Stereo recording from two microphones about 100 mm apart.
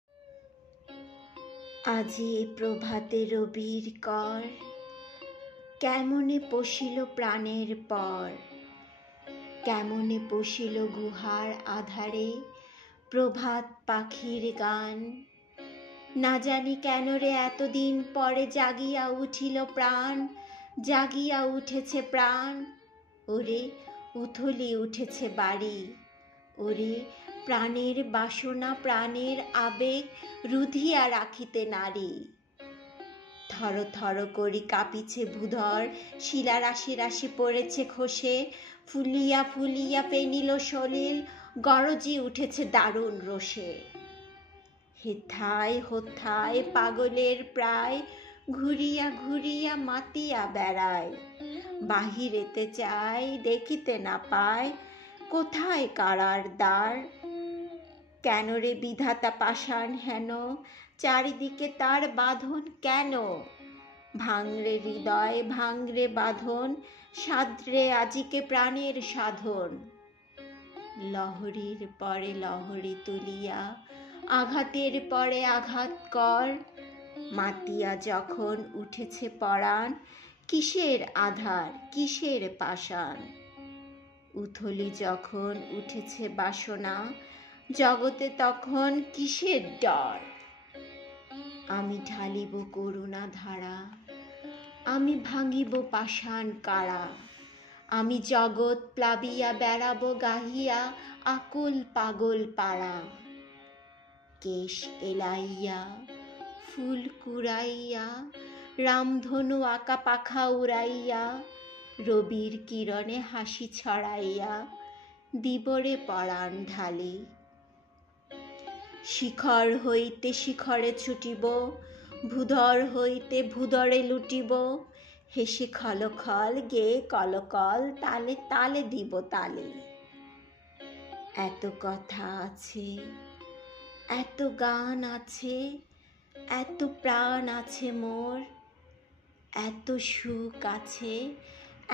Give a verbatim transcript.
আজি প্রভাতে রবির কর, কেমনে পশিল প্রাণের পর, কেমনে পশিল গুহার আধারে প্রভাত পাখির গান। না জানি কেন রে এতদিন পরে জাগিয়া উঠিল প্রাণ, জাগিয়া উঠেছে প্রাণ। ওরে উথলি উঠেছে বাড়ি, ওরে প্রাণের বাসনা প্রাণের আবেগ রুধিয়া রাখিতে নারী। থর থর করি কাঁপিছে ভূধর, শিলা রাশি রাশি পড়েছে খসে, ফুলিয়া ফুলিয়া পেনিল সলিল, গরজি উঠেছে দারুণ রোষে। হেথায় হোথায় পাগলের প্রায়, ঘুরিয়া ঘুরিয়া মাতিয়া বেড়ায়। বাহিরেতে চাই দেখিতে না পায়, কোথায় কারার দ্বার। কেন রে বিধাতা পাষাণ হেন, চারিদিকে তার বাঁধন কেন। ভাঙরে হৃদয় ভাঙরে বাঁধন, সাদ্রে আজিকে প্রাণের সাধন। লহরীর পরে লহরী তুলিয়া, আঘাতের পরে আঘাত কর। মাতিয়া যখন উঠেছে পরাণ, কিসের আধার কিসের পাষাণ। উথলি যখন উঠেছে বাসনা, জগতে তখন কিসের ডর। আমি ঢালিব করুণা ধারা, আমি ভাঙিব পাষাণ কারা। আমি জগৎ প্লাবিয়া বেড়াবো গাহিয়া, আকুল পাগল পাড়া। কেশ এলাইয়া ফুল কুড়াইয়া, রামধনু আঁকা পাখা উড়াইয়া, রবির কিরণে হাসি ছড়াইয়া, দিবরে পরাণ ঢালি। শিখর হইতে শিখরে ছুটিব, ভূধর হইতে ভূধরে লুটিব। হেসে খলখল গে কলকল, তালে তালে দিব তালে। এত কথা আছে, এত গান আছে, এত প্রাণ আছে মোর, এত সুখ আছে,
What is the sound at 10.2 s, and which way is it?
A woman's voice, 45° left (ahead or behind).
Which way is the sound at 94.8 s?
45° left (ahead or behind).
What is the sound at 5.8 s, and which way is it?
A woman's voice, 35° left (ahead or behind).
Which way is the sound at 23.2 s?
40° left (ahead or behind).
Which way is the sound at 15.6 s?
40° right (ahead or behind).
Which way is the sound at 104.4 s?
40° left (ahead or behind).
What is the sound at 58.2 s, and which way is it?
A woman's voice, 25° left (ahead or behind).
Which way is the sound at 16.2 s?
40° left (ahead or behind).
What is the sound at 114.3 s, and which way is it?
A woman's voice, 40° left (ahead or behind).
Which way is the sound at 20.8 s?
40° left (ahead or behind).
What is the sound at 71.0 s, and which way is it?
A woman's voice, 45° left (ahead or behind).